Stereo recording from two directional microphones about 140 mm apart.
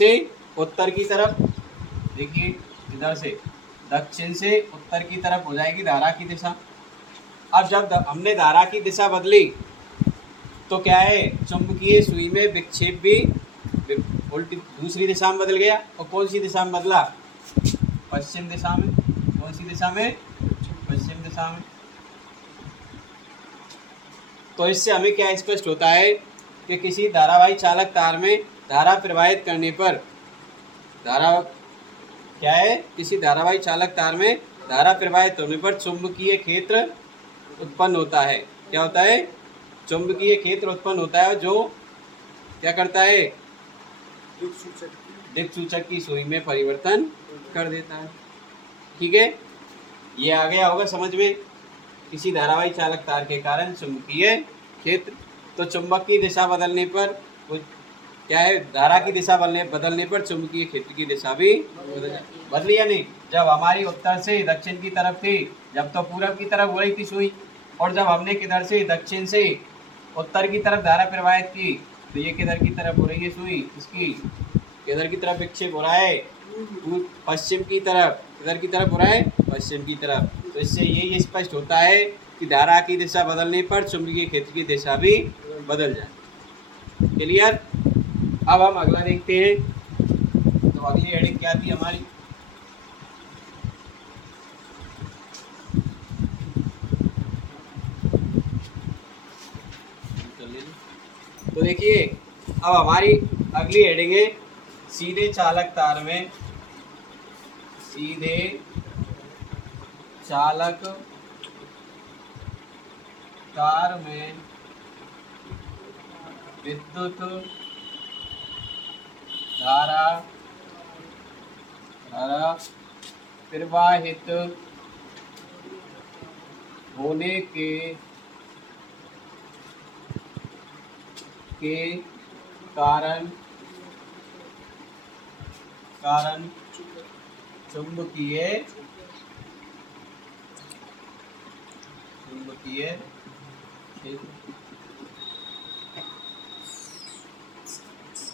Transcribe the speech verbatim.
से उत्तर की तरफ, देखिए इधर से दक्षिण से उत्तर की तरफ हो जाएगी धारा की दिशा। अब जब हमने धारा की दिशा बदली तो क्या है, चुंबकीय सुई में विक्षेप भी उल्टी दूसरी दिशा में बदल गया। और कौन सी दिशा में बदला, पश्चिम दिशा में। कौन सी दिशा में, पश्चिम दिशा में। तो इससे हमें क्या स्पष्ट होता है कि किसी धारावाही चालक तार में धारा प्रवाहित करने पर, धारा क्या है, किसी धारावाही चालक तार में धारा प्रवाहित होने पर चुंबकीय क्षेत्र उत्पन्न होता है। क्या होता है, चुंबकीय क्षेत्र उत्पन्न होता है जो क्या करता है, दिक्सूचक की सुई में परिवर्तन कर देता है। ठीक है, ये आ गया होगा समझ में, किसी धारावाही चालक तार के कारण चुंबकीय क्षेत्र। तो चुंबक की दिशा बदलने पर क्या है, धारा की दिशा बदलने बदलने पर चुंबकीय क्षेत्र की दिशा भी बदली या नहीं। जब हमारी उत्तर से दक्षिण की तरफ थी, जब तो पूरब की तरफ हो रही थी सुई, और जब हमने किधर से दक्षिण से उत्तर की तरफ धारा प्रवाहित की तो ये किधर की तरफ हो रही है सुई, इसकी किधर की तरफ विक्षेप हो रहा है, पश्चिम की तरफ। किधर की तरफ हो रहा है, पश्चिम की तरफ। तो इससे यही स्पष्ट होता है कि धारा की दिशा बदलने पर चुंबकीय क्षेत्र की दिशा भी बदल जाए। क्लियर। अब हम अगला देखते हैं। तो अगली हेडिंग क्या थी हमारी, तो देखिए अब हमारी अगली हेडिंग है सीधे चालक तार में, सीधे चालक तार में विद्युत धारा धारा प्रवाहित होने के के कारण कारण चुंबकीय चुंबकीय क्षेत्र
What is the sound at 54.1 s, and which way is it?
A man's voice, 15° right (ahead or behind).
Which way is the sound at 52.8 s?
30° right (ahead or behind).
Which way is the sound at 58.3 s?
35° right (ahead or behind).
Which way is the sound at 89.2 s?
70° right (ahead or behind).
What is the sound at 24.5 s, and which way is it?
Speech, 30° right (ahead or behind).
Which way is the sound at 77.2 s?
35° right (ahead or behind).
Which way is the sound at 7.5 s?
35° right (ahead or behind).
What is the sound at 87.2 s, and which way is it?
Speech, 35° right (ahead or behind).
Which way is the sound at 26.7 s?
35° right (ahead or behind).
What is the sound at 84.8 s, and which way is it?
Speech, 30° right (ahead or behind).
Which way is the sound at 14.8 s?
35° right (ahead or behind).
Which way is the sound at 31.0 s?
35° right (ahead or behind).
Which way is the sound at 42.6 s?
35° right (ahead or behind).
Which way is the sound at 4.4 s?
20° right (ahead or behind).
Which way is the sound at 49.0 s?
30° right (ahead or behind).